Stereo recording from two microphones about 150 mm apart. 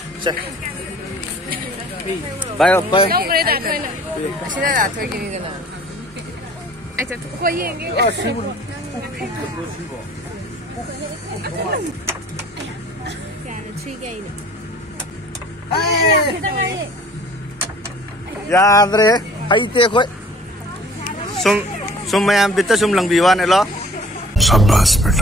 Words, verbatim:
봐요, 봐요. 시나다 털기니까. 아, 저 호이행게. 아, 시부. Yadre, haite koi. Sum, sum mayam bitta sum lang biwan elo. Shabbas beta.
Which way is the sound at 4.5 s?
60° right (ahead or behind).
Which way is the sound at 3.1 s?
90° right.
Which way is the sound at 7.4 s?
85° right.